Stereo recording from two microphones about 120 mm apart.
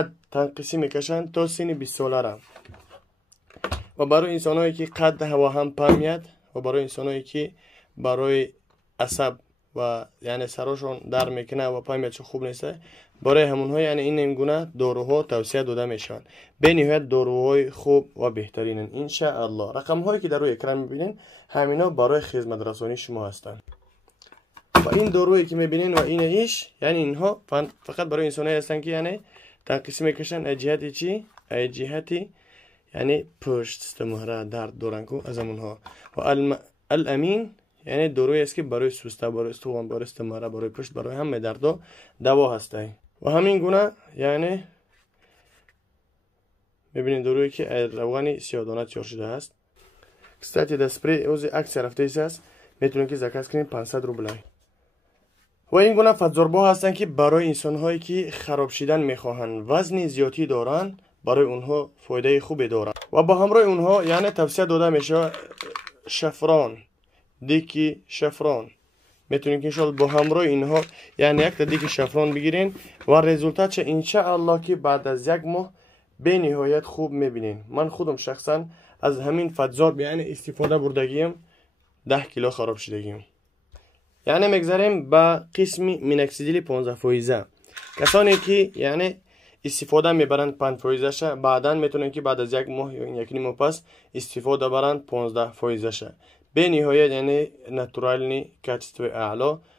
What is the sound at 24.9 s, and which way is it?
Speech, 30° left (ahead or behind).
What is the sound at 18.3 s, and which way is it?
Speech, 15° left (ahead or behind).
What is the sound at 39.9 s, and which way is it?
Speech, 10° left (ahead or behind).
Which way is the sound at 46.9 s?
10° left (ahead or behind).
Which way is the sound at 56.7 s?
Centre (ahead or behind).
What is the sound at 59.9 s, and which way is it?
Speech, 10° left (ahead or behind).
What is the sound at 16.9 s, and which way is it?
Speech, 15° left (ahead or behind).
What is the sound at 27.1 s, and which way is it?
Speech, centre (ahead or behind).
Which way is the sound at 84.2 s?
10° left (ahead or behind).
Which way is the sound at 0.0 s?
15° left (ahead or behind).